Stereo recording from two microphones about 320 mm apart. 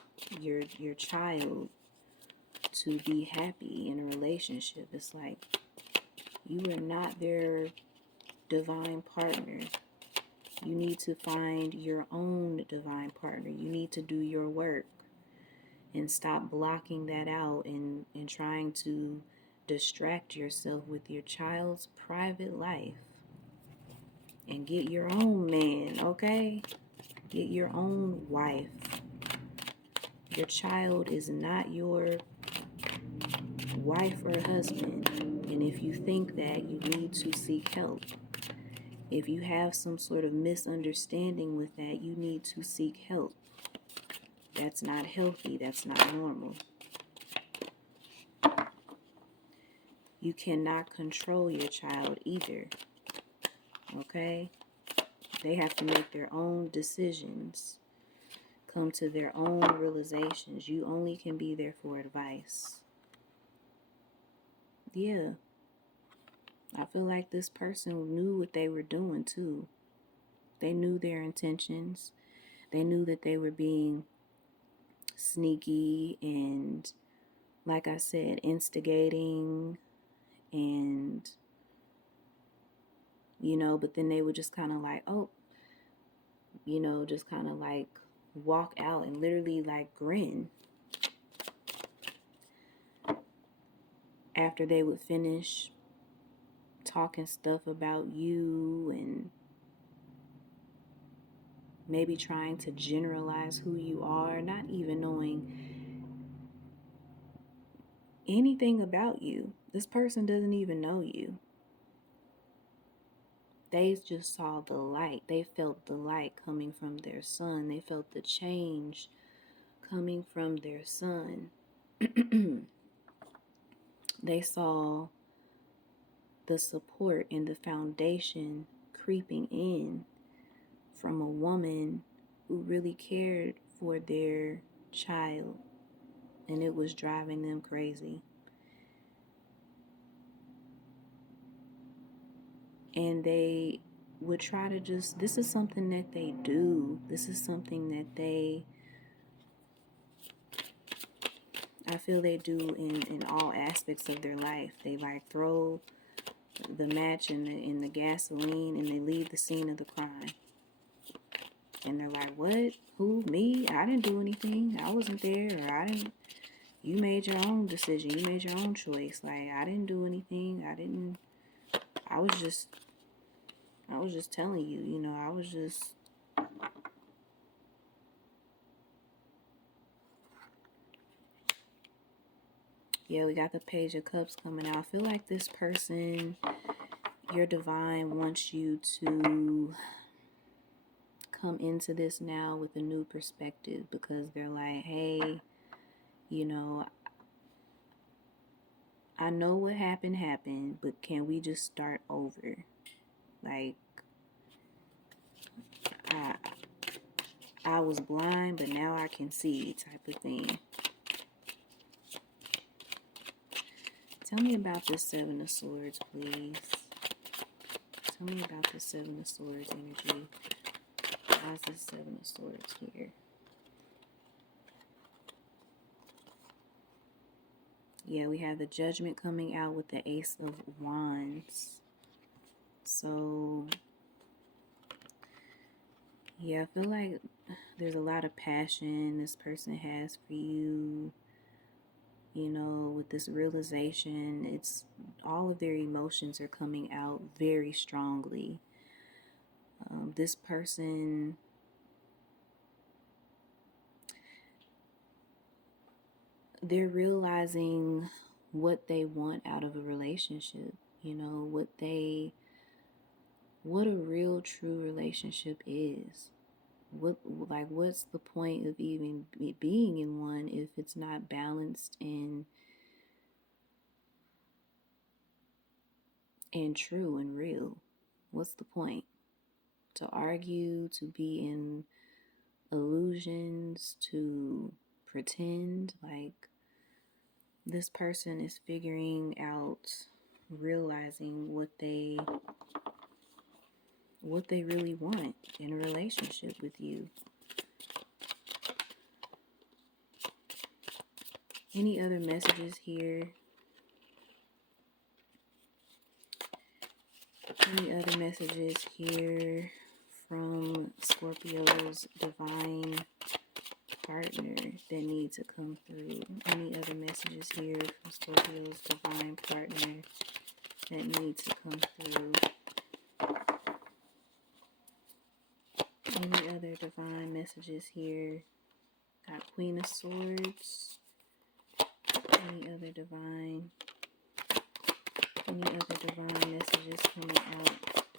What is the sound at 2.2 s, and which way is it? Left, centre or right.
Shuffling cards, centre.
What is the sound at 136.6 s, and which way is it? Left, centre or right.
A woman's voice, right.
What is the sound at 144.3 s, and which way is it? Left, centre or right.
Speech, right.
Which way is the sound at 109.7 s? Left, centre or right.
Right.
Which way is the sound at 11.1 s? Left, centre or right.
Right.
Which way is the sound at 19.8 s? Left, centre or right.
Right.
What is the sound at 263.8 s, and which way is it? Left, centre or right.
Speech, right.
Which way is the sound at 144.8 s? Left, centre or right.
Right.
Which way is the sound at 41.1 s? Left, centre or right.
Right.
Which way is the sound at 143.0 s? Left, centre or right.
Right.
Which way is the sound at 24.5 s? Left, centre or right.
Right.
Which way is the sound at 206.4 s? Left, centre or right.
Centre.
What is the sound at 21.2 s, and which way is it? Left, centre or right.
Speech, right.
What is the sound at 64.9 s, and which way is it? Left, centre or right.
Speech, right.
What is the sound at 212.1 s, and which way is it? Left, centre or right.
Shuffling cards, centre.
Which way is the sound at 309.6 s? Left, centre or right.
Right.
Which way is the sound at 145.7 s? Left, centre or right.
Right.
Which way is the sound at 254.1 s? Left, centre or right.
Right.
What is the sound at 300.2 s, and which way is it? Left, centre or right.
Shuffling cards, centre.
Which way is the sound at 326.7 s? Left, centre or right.
Right.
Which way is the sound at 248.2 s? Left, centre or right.
Right.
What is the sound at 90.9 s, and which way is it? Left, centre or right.
Typewriter, centre.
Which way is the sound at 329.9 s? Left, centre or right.
Centre.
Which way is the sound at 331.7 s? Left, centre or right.
Centre.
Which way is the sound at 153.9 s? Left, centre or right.
Centre.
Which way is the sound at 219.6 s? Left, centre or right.
Centre.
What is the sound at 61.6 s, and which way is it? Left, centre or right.
Speech, right.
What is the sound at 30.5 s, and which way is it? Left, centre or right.
Speech, right.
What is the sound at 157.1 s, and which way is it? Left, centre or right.
A woman's voice, right.